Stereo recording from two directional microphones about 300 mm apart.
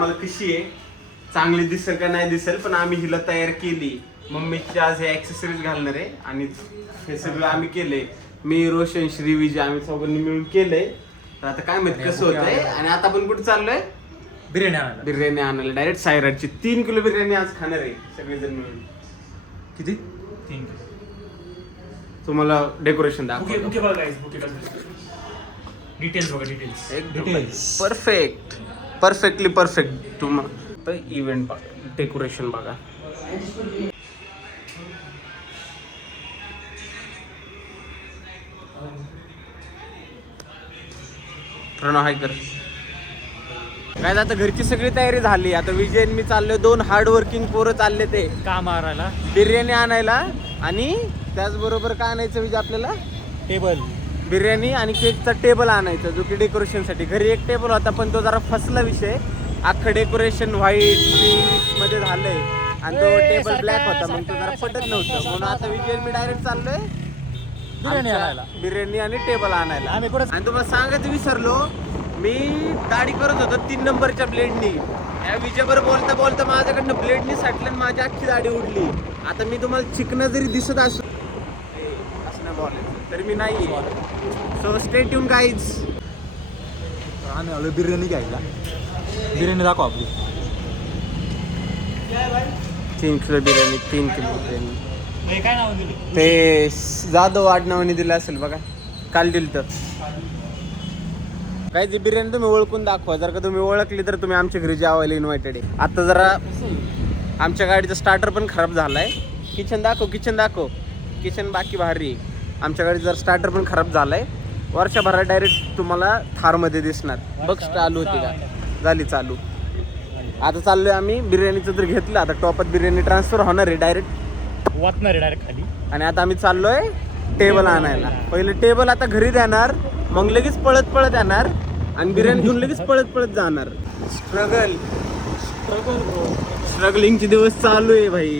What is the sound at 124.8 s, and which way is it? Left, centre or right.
Speech, right.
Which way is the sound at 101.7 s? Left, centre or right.
Centre.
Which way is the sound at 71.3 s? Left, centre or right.
Centre.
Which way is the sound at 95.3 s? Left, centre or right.
Right.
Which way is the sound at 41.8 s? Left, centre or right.
Centre.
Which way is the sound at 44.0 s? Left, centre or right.
Centre.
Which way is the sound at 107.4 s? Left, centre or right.
Centre.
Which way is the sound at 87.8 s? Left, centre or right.
Centre.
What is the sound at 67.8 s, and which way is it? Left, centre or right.
Speech, centre.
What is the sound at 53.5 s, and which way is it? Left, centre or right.
Speech, centre.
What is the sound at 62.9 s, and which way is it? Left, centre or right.
Speech, right.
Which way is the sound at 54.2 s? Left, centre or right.
Centre.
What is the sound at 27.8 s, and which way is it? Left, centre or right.
A man's voice, centre.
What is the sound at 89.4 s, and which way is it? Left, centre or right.
Speech, centre.